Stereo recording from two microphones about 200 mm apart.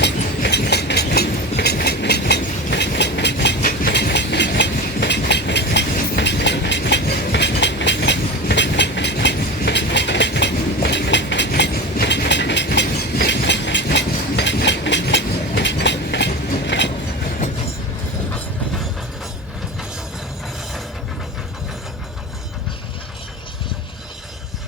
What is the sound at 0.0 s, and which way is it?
Train, 55° left (ahead or behind).